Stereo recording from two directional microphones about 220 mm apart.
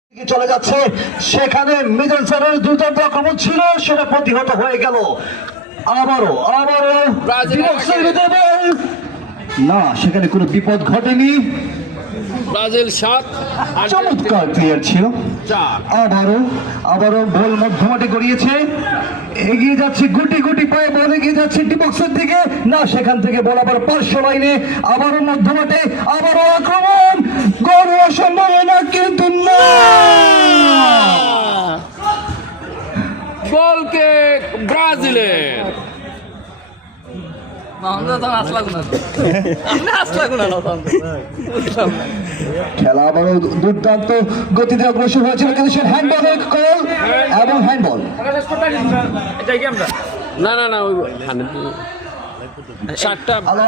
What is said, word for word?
চলে যাচ্ছে, সেখানে মিজান দুর্দান্ত আক্রমণ ছিল, সেটা প্রতিহত হয়ে গেল। আবারও আবারও না, সেখানে কোনো বিপদ ঘটেনি। ব্রাজিল সাত, চমৎকার প্লেয়ার ছিল। আবারও আবারও বল মধ্যমাঠে গড়িয়েছে, এগিয়ে যাচ্ছে গুটি গুটি পায়ে বল এগিয়ে যাচ্ছে ডিবক্সের দিকে। না, সেখান থেকে বল আবার পার্শ্ব লাইনে, আবারও মধ্যমাঠে, আবারও আক্রমণ, গোল সম্ভাবনা কিন্তু না। গোল কিক ব্রাজিলের। খেলা আবারও দুর্দান্ত গতিতে অগ্রসর হয়েছিল, কিন্তু সে হ্যান্ডবল কল এবং হ্যান্ডবল। না না না, ওই সাতটা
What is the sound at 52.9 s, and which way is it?
A man's voice, 20° left (ahead or behind).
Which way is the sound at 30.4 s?
30° left (ahead or behind).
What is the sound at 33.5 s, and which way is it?
A man's voice, 40° left (ahead or behind).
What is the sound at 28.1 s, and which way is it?
A man's voice, 35° right (ahead or behind).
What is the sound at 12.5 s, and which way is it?
A man's voice, 35° left (ahead or behind).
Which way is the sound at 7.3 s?
40° left (ahead or behind).